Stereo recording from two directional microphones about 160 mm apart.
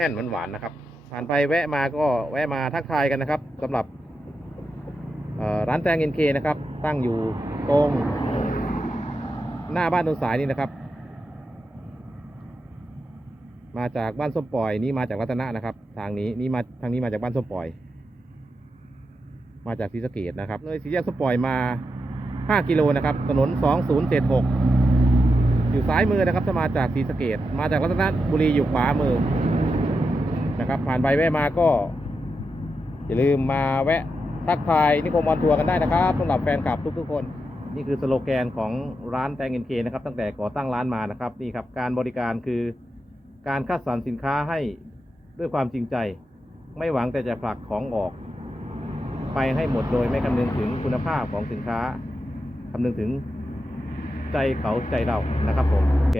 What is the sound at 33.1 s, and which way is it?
Speech, 10° left (ahead or behind).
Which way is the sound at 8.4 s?
55° left (ahead or behind).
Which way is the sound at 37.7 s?
Centre (ahead or behind).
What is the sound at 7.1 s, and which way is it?
Speech, 25° right (ahead or behind).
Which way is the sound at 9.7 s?
5° left (ahead or behind).